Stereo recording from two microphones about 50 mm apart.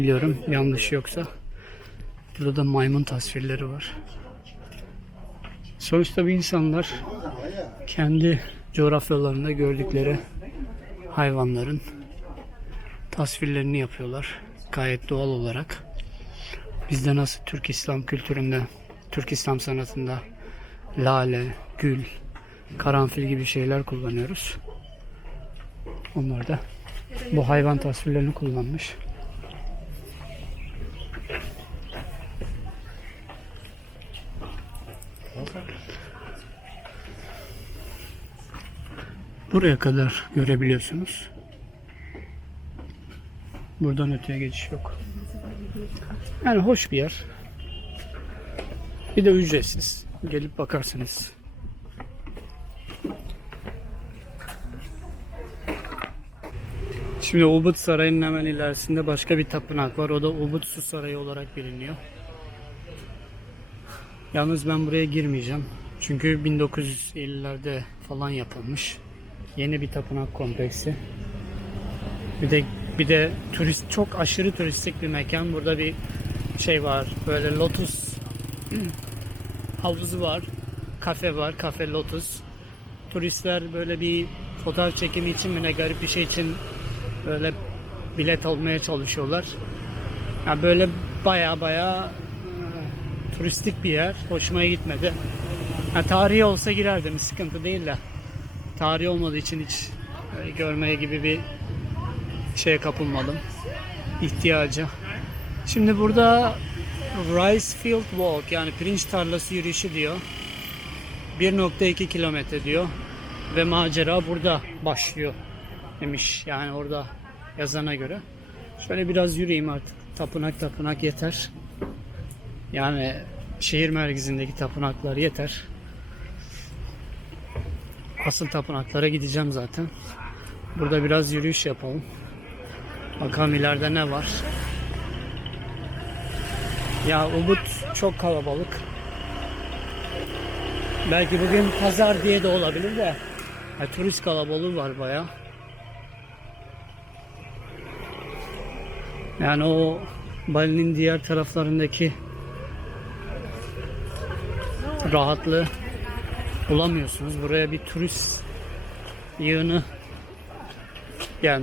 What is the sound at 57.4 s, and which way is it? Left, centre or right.
Speech, right.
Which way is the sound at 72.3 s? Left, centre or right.
Right.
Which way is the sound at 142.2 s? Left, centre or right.
Right.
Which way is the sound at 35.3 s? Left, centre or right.
Centre.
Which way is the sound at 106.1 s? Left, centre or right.
Right.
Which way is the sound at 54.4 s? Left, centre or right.
Centre.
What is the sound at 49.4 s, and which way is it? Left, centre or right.
Speech, right.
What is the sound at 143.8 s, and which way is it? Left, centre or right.
A man's voice, right.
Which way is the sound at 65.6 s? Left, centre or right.
Right.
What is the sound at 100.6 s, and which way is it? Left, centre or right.
Speech, right.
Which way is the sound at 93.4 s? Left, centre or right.
Right.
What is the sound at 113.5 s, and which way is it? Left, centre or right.
Speech, right.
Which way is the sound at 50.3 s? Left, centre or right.
Right.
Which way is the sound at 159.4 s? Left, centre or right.
Right.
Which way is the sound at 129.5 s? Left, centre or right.
Right.